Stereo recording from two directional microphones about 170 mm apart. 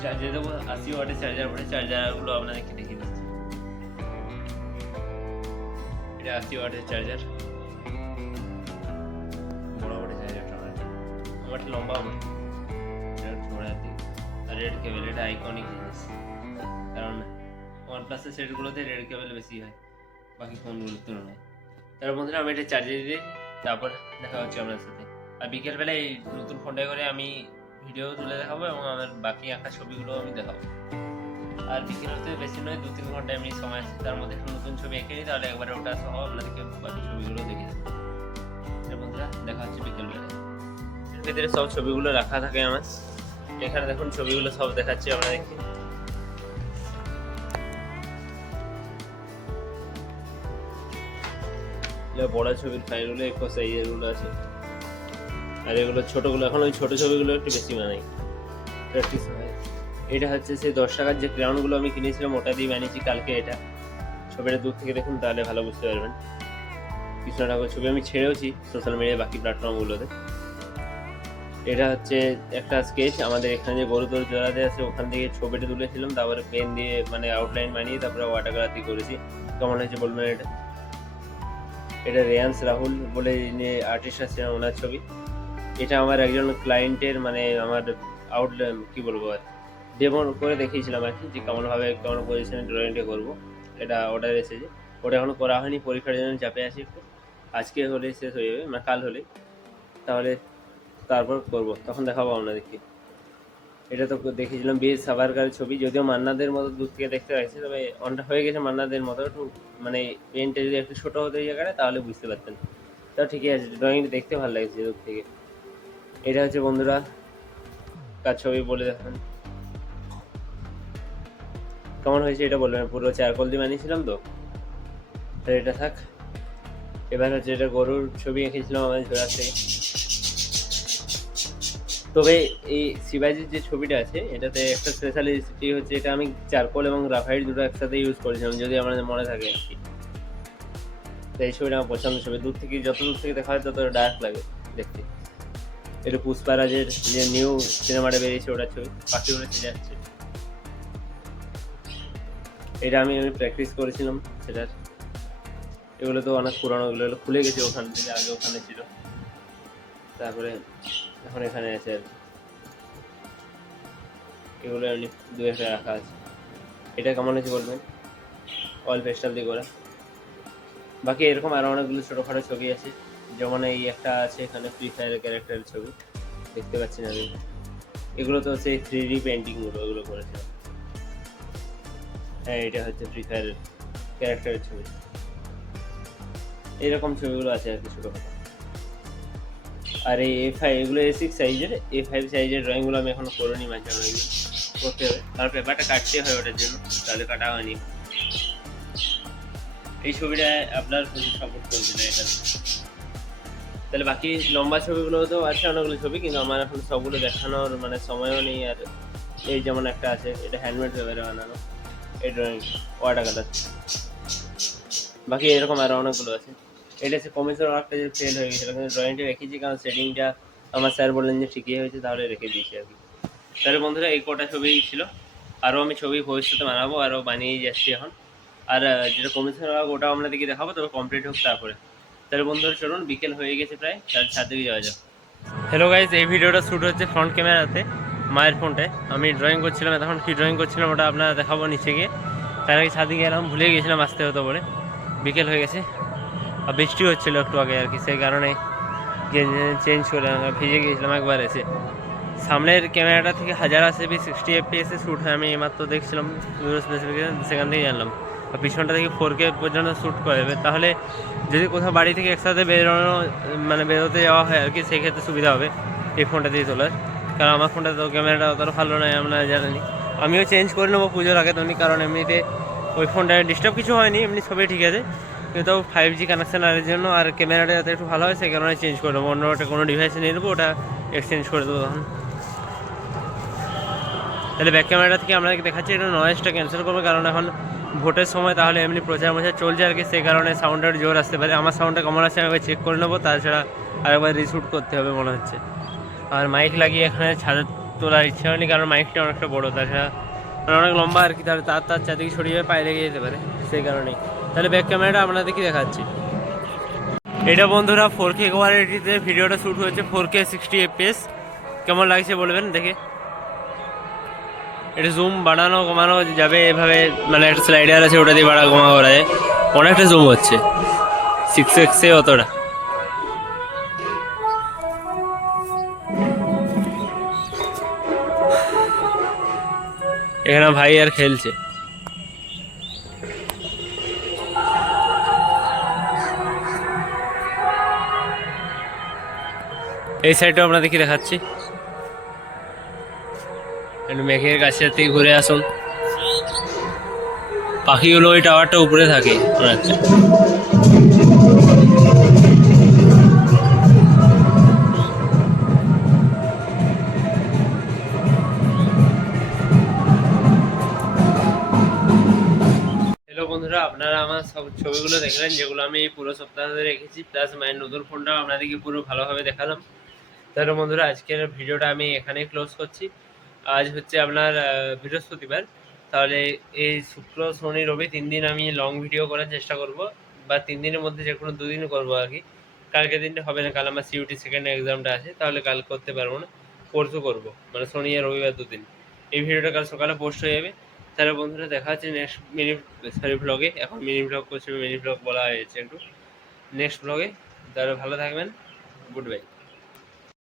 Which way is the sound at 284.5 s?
10° left (ahead or behind).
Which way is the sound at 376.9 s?
10° left (ahead or behind).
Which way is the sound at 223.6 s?
5° left (ahead or behind).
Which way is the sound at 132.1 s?
10° left (ahead or behind).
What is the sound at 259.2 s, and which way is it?
Speech, 10° left (ahead or behind).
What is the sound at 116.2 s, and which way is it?
Speech, 15° left (ahead or behind).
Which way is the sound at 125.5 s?
15° left (ahead or behind).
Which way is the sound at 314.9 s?
5° left (ahead or behind).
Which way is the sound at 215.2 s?
5° left (ahead or behind).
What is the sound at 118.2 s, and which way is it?
Speech, 5° left (ahead or behind).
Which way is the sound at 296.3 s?
15° left (ahead or behind).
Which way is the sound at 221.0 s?
15° right (ahead or behind).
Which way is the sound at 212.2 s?
5° left (ahead or behind).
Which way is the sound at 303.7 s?
10° left (ahead or behind).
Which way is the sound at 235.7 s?
Centre (ahead or behind).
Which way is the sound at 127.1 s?
5° left (ahead or behind).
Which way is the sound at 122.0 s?
15° left (ahead or behind).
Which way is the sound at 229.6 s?
20° left (ahead or behind).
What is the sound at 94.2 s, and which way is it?
Speech, 5° left (ahead or behind).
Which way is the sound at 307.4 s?
10° left (ahead or behind).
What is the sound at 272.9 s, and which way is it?
Speech, 10° left (ahead or behind).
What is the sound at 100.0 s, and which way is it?
Speech, 10° left (ahead or behind).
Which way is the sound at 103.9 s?
15° left (ahead or behind).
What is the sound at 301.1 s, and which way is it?
A man's voice, 10° right (ahead or behind).